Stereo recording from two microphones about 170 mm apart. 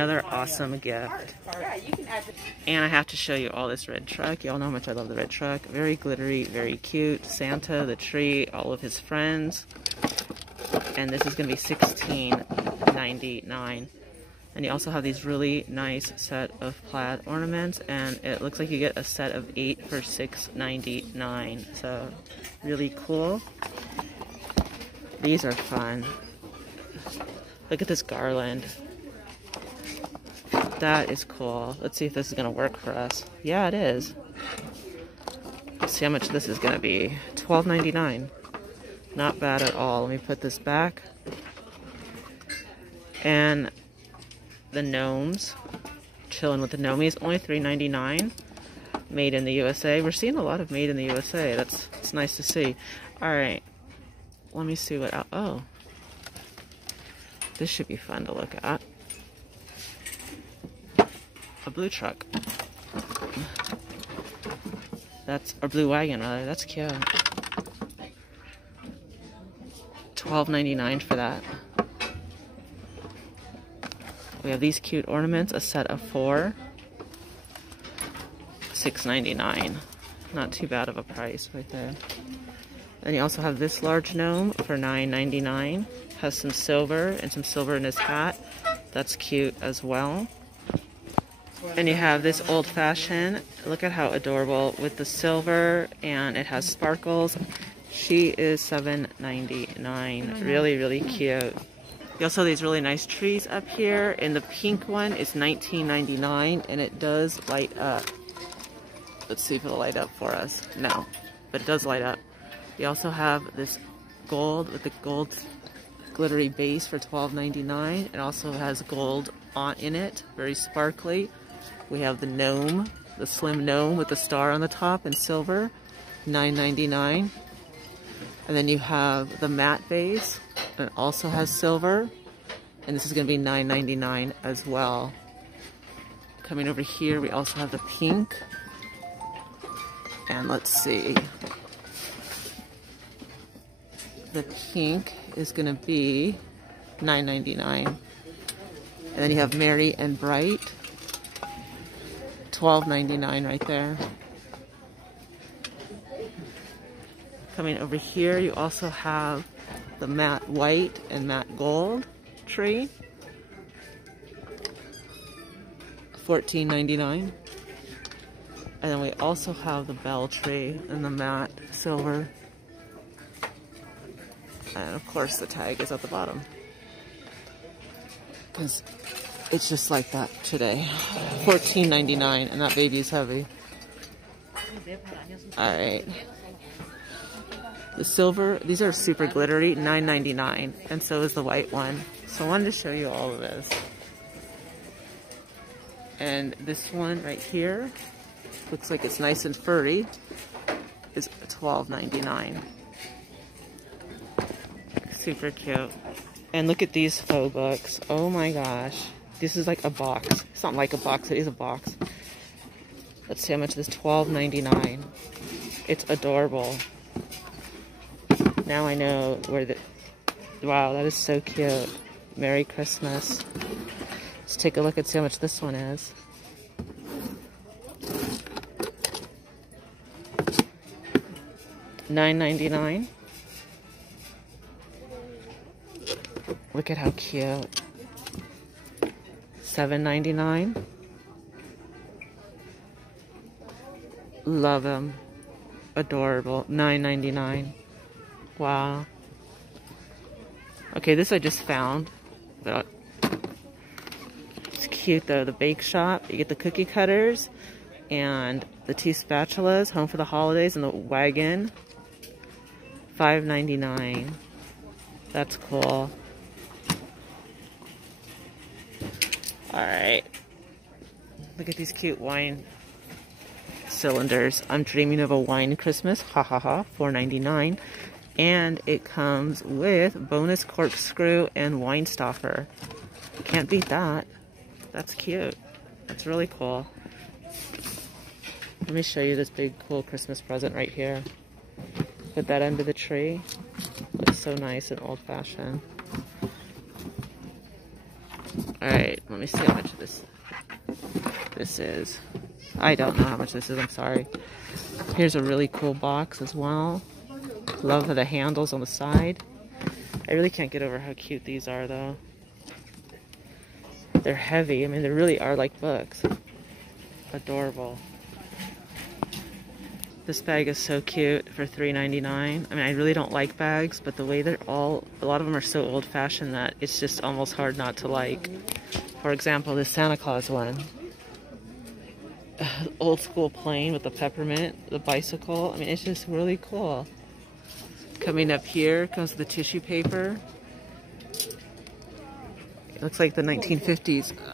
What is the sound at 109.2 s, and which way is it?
Speech, 25° right (ahead or behind).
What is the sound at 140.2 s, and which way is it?
Speech, 15° right (ahead or behind).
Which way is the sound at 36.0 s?
5° right (ahead or behind).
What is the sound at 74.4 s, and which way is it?
Speech, 5° right (ahead or behind).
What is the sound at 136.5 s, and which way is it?
Speech, 10° right (ahead or behind).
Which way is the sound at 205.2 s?
10° right (ahead or behind).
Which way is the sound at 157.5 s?
10° right (ahead or behind).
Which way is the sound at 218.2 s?
5° right (ahead or behind).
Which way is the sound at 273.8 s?
5° right (ahead or behind).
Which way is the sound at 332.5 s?
5° left (ahead or behind).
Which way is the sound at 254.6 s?
10° right (ahead or behind).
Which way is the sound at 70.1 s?
Centre (ahead or behind).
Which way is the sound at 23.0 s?
15° right (ahead or behind).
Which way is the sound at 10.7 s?
10° right (ahead or behind).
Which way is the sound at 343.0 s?
15° right (ahead or behind).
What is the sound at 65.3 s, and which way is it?
Speech, 5° right (ahead or behind).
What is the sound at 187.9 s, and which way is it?
Speech, 30° right (ahead or behind).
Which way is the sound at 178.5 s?
25° right (ahead or behind).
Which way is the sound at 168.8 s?
20° right (ahead or behind).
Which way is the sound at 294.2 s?
10° right (ahead or behind).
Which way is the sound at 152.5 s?
25° right (ahead or behind).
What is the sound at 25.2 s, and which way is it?
Speech, 20° right (ahead or behind).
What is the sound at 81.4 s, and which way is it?
Speech, 20° right (ahead or behind).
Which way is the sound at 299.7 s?
10° right (ahead or behind).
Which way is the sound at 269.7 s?
30° right (ahead or behind).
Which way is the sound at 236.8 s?
10° right (ahead or behind).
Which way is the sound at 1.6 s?
Centre (ahead or behind).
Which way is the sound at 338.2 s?
5° right (ahead or behind).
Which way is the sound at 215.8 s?
10° right (ahead or behind).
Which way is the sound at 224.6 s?
10° right (ahead or behind).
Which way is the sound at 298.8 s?
5° right (ahead or behind).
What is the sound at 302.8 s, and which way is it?
Speech, 10° right (ahead or behind).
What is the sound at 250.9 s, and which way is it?
Speech, 5° right (ahead or behind).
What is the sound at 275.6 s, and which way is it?
Speech, 25° right (ahead or behind).